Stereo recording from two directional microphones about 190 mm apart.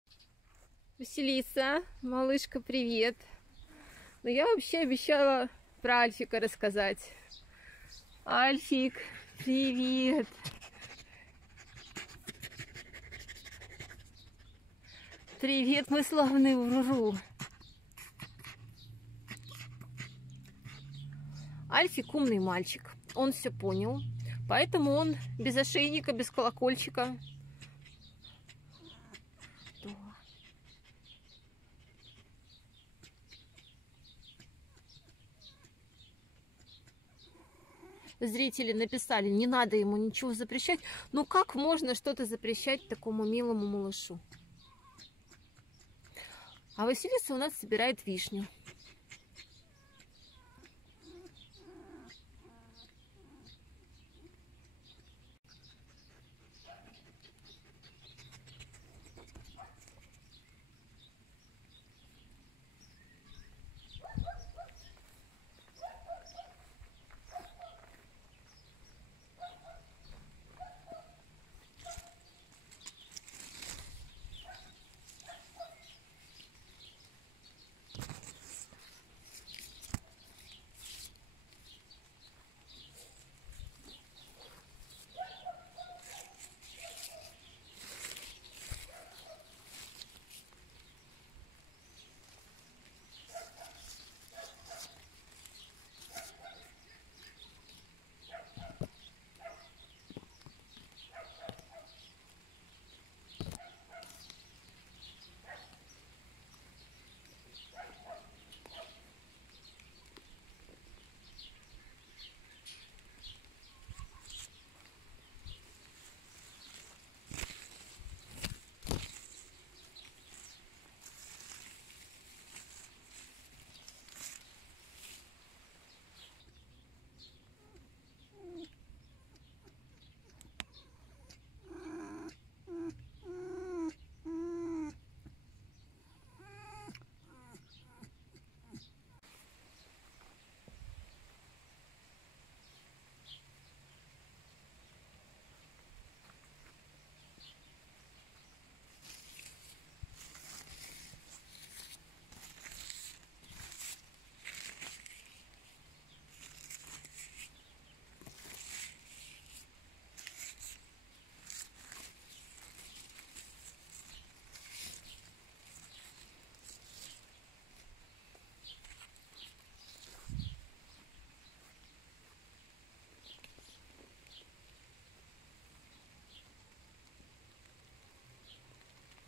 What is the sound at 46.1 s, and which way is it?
A woman's voice, 15° left (ahead or behind).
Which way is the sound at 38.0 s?
15° left (ahead or behind).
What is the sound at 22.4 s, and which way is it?
A woman's voice, 10° left (ahead or behind).